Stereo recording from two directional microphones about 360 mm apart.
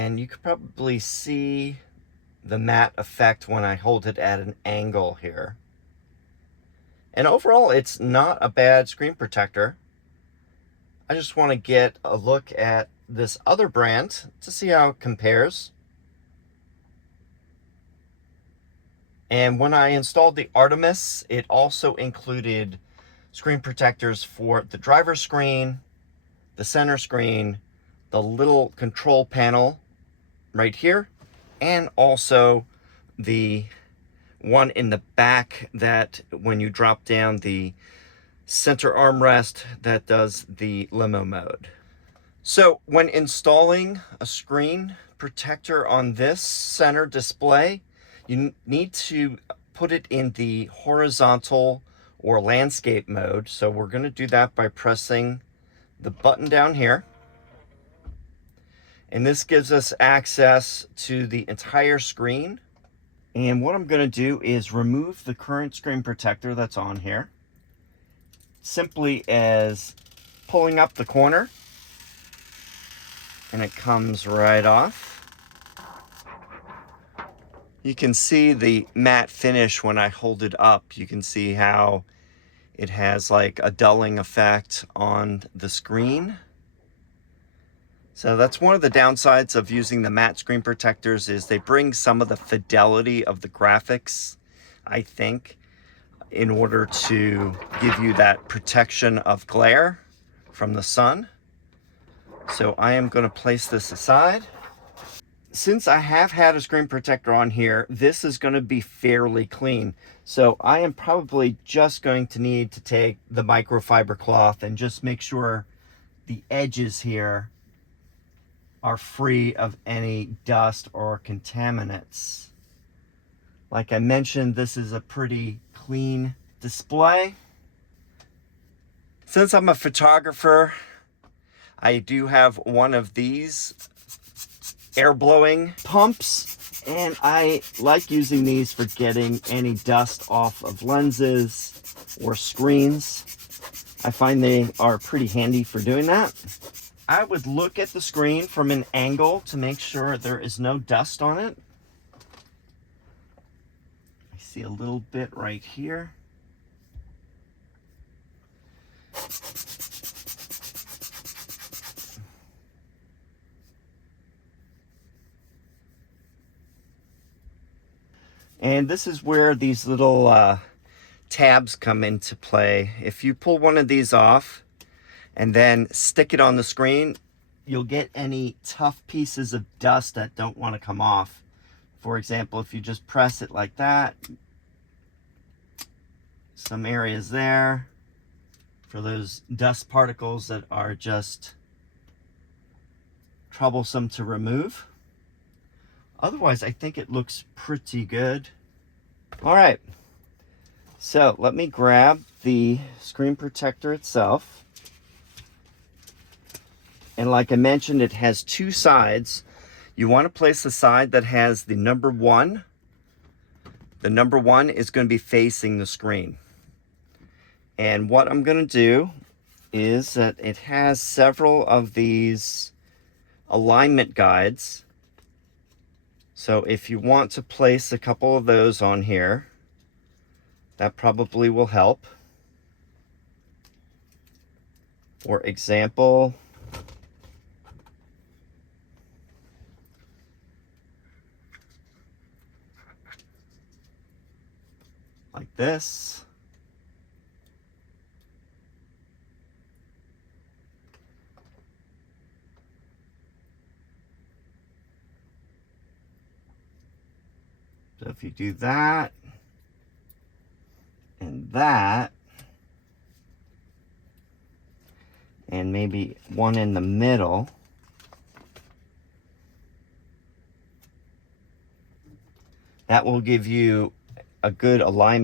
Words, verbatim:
And you can probably see the matte effect when I hold it at an angle here. And overall, it's not a bad screen protector. I just want to get a look at this other brand to see how it compares. And when I installed the Artemis, it also included screen protectors for the driver's screen, the center screen, the little control panel right here, and also the one in the back that when you drop down the center armrest that does the limo mode. So when installing a screen protector on this center display, you need to put it in the horizontal or landscape mode. So we're going to do that by pressing the button down here. And this gives us access to the entire screen. And what I'm going to do is remove the current screen protector that's on here, simply as pulling up the corner, and it comes right off. You can see the matte finish when I hold it up. You can see how it has like a dulling effect on the screen. So that's one of the downsides of using the matte screen protectors, is they bring some of the fidelity of the graphics, I think, in order to give you that protection of glare from the sun. So I am going to place this aside. Since I have had a screen protector on here, this is going to be fairly clean. So I am probably just going to need to take the microfiber cloth and just make sure the edges here are free of any dust or contaminants. Like I mentioned, this is a pretty clean display. Since I'm a photographer, I do have one of these air blowing pumps, and I like using these for getting any dust off of lenses or screens. I find they are pretty handy for doing that. I would look at the screen from an angle to make sure there is no dust on it. I see a little bit right here. And this is where these little uh, tabs come into play. If you pull one of these off and then stick it on the screen, you'll get any tough pieces of dust that don't want to come off. For example, if you just press it like that, some areas there for those dust particles that are just troublesome to remove. Otherwise, I think it looks pretty good. All right, so let me grab the screen protector itself. And like I mentioned, it has two sides. You want to place the side that has the number one. The number one is going to be facing the screen. And what I'm going to do is that it has several of these alignment guides. So if you want to place a couple of those on here, that probably will help. For example, like this. So if you do that and that, and maybe one in the middle, that will give you a good alignment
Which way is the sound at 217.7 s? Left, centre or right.
Left.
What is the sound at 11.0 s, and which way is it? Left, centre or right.
Speech, left.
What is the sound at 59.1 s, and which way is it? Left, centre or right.
Speech, left.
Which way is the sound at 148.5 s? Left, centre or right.
Left.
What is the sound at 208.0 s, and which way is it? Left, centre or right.
Speech, left.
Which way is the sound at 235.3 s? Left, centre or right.
Left.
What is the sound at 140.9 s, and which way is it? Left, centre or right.
Speech, left.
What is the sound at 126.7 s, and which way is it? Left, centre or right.
Speech, centre.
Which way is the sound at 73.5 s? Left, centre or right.
Left.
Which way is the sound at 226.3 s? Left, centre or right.
Left.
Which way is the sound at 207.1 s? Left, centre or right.
Centre.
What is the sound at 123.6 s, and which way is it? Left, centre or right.
Speech, left.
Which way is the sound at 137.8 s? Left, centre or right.
Centre.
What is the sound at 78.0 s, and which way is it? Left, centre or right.
Speech, left.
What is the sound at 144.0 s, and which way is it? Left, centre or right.
Sanding, centre.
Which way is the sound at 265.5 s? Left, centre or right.
Centre.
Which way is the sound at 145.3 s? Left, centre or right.
Left.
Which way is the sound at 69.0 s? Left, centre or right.
Centre.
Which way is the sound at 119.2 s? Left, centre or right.
Left.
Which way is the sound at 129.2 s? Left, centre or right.
Left.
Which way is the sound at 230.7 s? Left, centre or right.
Left.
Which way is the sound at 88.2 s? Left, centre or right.
Left.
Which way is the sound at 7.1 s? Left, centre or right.
Left.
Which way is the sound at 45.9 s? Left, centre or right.
Left.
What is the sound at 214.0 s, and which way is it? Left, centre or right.
Speech, left.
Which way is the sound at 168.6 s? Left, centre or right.
Centre.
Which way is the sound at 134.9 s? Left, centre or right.
Left.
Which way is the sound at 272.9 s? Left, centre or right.
Left.